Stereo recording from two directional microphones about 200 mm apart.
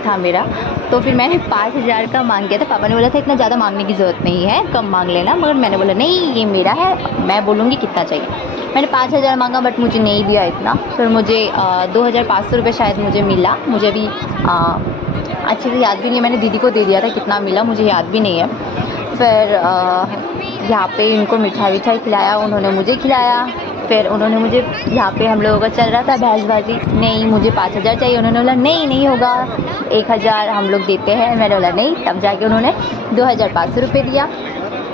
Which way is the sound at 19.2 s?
15° left (ahead or behind).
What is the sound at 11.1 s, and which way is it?
A woman's voice, 25° left (ahead or behind).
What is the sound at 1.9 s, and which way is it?
A woman's voice, 35° left (ahead or behind).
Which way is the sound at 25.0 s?
10° left (ahead or behind).